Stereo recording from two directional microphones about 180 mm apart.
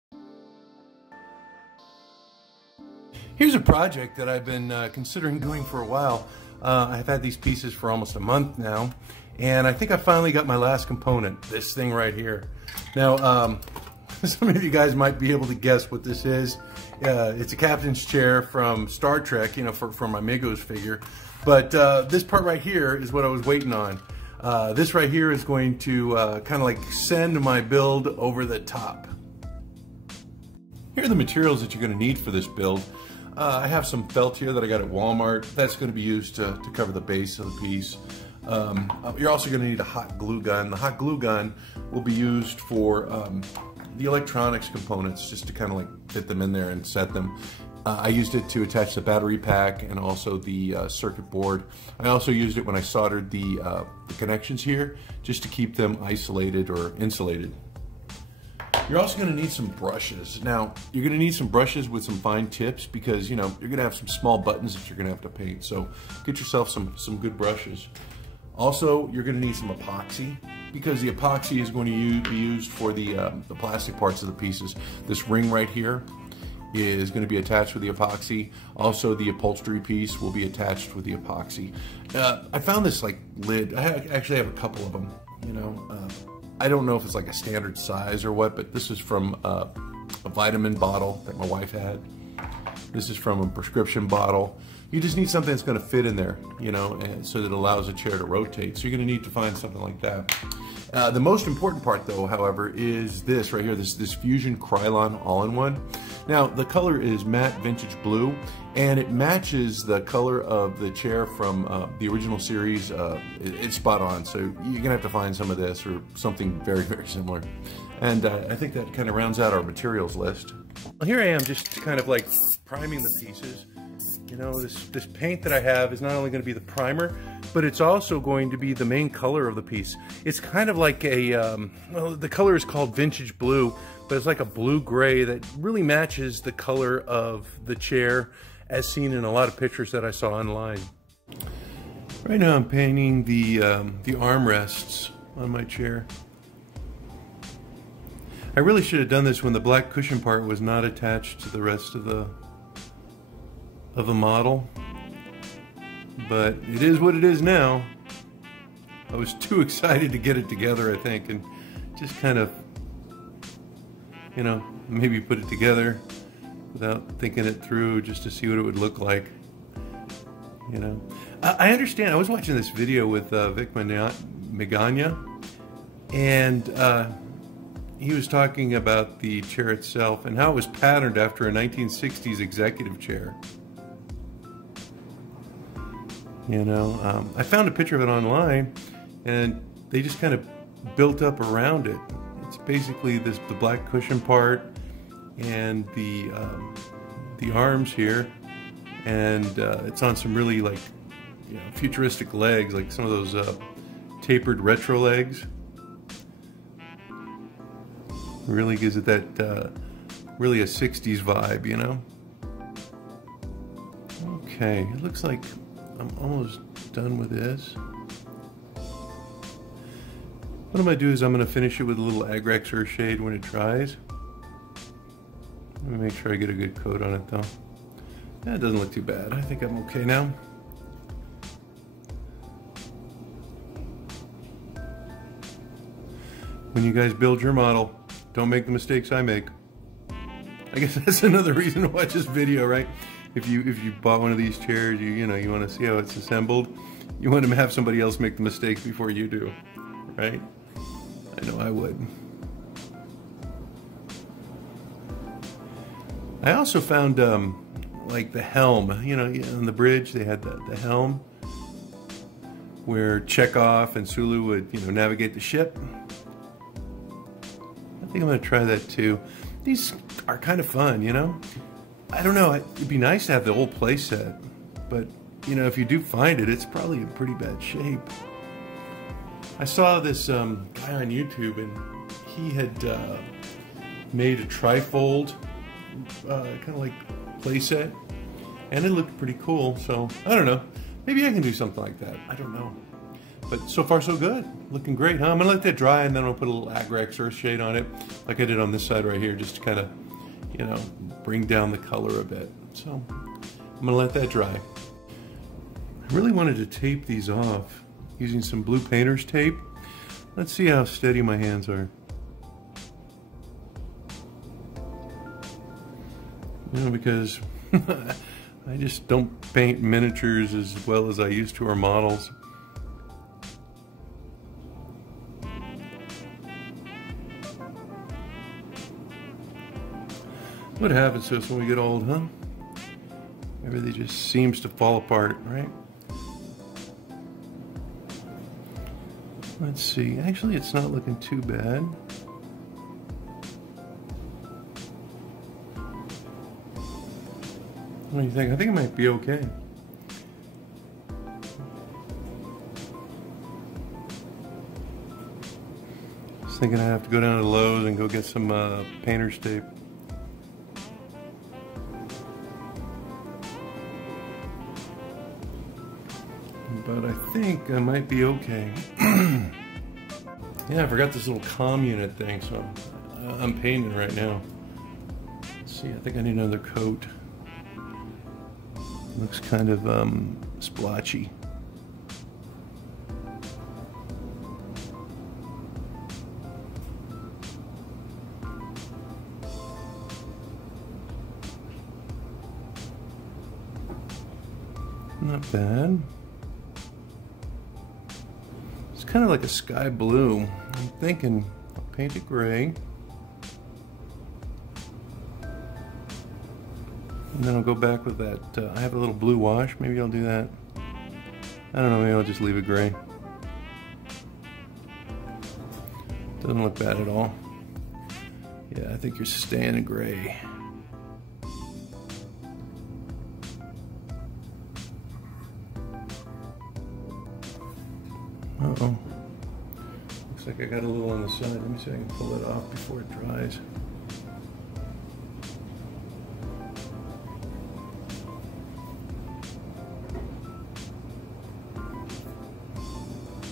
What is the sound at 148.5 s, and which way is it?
Speech, 55° right (ahead or behind).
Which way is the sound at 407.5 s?
60° right (ahead or behind).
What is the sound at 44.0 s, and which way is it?
Speech, 25° right (ahead or behind).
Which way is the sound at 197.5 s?
60° right (ahead or behind).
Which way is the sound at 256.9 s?
60° right (ahead or behind).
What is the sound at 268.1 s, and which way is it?
Speech, 60° right (ahead or behind).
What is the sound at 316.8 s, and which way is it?
Speech, 60° right (ahead or behind).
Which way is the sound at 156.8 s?
60° right (ahead or behind).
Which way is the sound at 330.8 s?
60° right (ahead or behind).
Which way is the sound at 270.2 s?
60° right (ahead or behind).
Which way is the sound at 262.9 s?
60° right (ahead or behind).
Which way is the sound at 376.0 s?
55° right (ahead or behind).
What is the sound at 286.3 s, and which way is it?
Speech, 50° right (ahead or behind).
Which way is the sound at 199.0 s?
60° right (ahead or behind).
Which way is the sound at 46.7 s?
25° right (ahead or behind).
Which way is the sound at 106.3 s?
30° right (ahead or behind).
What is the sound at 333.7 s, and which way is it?
Speech, 60° right (ahead or behind).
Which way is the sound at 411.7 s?
65° right (ahead or behind).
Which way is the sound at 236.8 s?
60° right (ahead or behind).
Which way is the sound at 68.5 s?
25° right (ahead or behind).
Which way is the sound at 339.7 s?
60° right (ahead or behind).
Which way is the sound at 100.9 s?
20° right (ahead or behind).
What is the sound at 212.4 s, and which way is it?
Music, centre (ahead or behind).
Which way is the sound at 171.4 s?
55° right (ahead or behind).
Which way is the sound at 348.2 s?
50° right (ahead or behind).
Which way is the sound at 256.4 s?
60° right (ahead or behind).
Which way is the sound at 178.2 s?
60° right (ahead or behind).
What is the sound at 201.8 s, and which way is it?
Speech, 60° right (ahead or behind).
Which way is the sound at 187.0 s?
60° right (ahead or behind).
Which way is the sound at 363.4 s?
Centre (ahead or behind).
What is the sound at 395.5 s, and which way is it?
Speech, 65° right (ahead or behind).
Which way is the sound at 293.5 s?
35° right (ahead or behind).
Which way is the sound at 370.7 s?
45° right (ahead or behind).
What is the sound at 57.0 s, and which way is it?
Speech, 35° right (ahead or behind).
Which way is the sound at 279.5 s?
50° right (ahead or behind).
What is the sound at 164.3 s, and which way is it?
Speech, 60° right (ahead or behind).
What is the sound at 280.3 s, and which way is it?
Speech, 50° right (ahead or behind).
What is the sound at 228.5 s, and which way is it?
Speech, 55° right (ahead or behind).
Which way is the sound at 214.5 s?
60° right (ahead or behind).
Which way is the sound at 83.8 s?
40° right (ahead or behind).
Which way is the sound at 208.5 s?
60° right (ahead or behind).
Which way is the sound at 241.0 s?
60° right (ahead or behind).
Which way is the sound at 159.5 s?
60° right (ahead or behind).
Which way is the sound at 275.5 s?
65° right (ahead or behind).